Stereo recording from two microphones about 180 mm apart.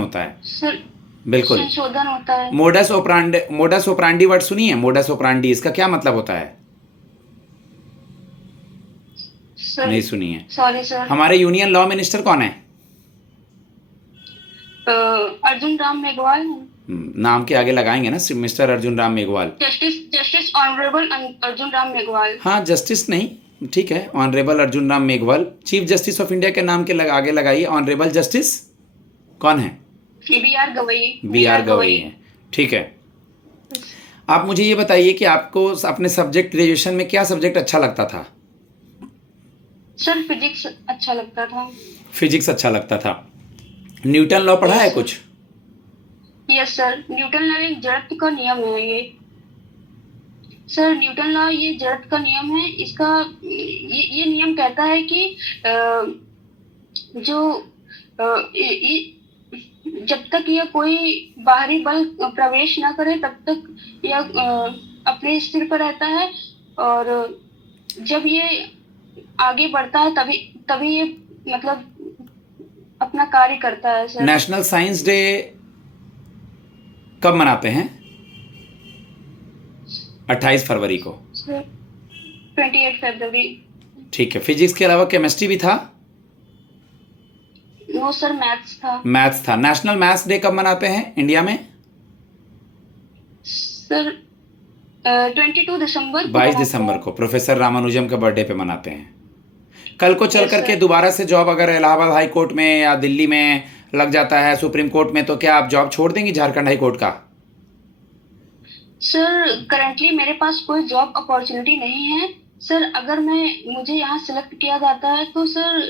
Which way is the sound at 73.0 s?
20° right (ahead or behind).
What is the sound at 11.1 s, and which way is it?
Speech, 10° right (ahead or behind).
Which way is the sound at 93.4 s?
20° right (ahead or behind).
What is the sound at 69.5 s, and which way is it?
A woman's voice, 20° right (ahead or behind).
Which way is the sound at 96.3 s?
5° right (ahead or behind).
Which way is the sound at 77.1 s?
5° right (ahead or behind).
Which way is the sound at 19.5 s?
20° right (ahead or behind).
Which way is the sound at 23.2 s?
5° right (ahead or behind).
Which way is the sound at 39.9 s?
20° right (ahead or behind).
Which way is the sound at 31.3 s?
10° right (ahead or behind).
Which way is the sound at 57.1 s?
20° right (ahead or behind).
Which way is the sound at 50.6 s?
20° right (ahead or behind).